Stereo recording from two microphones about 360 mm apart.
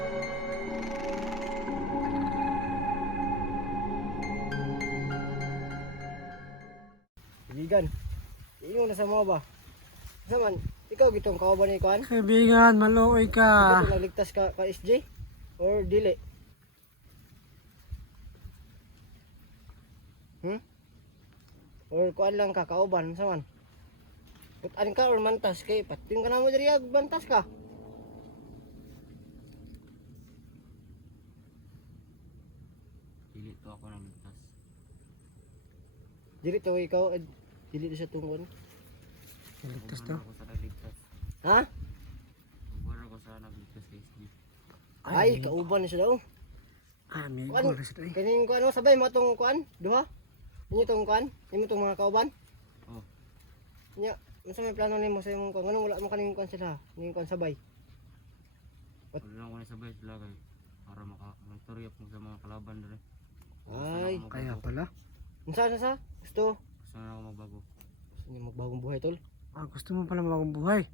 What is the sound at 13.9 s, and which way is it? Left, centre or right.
Speech, right.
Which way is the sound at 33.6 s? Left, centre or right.
Centre.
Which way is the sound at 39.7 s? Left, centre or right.
Centre.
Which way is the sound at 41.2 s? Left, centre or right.
Right.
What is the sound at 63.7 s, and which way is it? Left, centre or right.
Speech, right.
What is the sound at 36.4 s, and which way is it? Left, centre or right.
Speech, right.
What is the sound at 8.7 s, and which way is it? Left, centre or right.
Speech, right.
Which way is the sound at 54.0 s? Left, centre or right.
Right.